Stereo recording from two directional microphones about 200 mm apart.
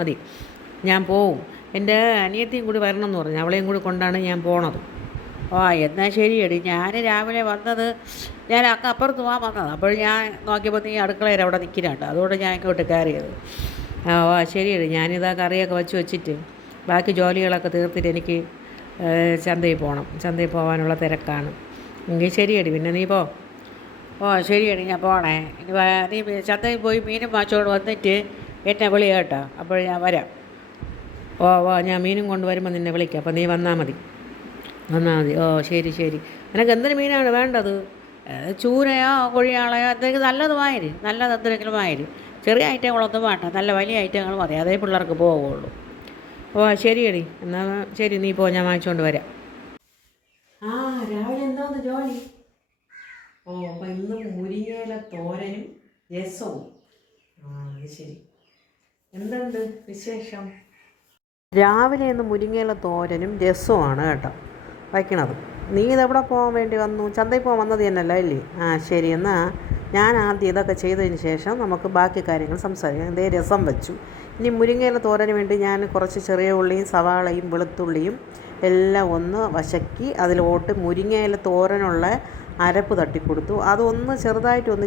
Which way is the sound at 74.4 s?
15° left (ahead or behind).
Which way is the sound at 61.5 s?
25° left (ahead or behind).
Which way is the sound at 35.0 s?
10° left (ahead or behind).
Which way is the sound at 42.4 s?
5° left (ahead or behind).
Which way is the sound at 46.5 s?
10° left (ahead or behind).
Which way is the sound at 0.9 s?
10° left (ahead or behind).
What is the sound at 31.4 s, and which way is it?
Speech, 10° left (ahead or behind).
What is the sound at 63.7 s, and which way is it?
Speech, 15° left (ahead or behind).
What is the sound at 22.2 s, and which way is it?
Speech, 10° left (ahead or behind).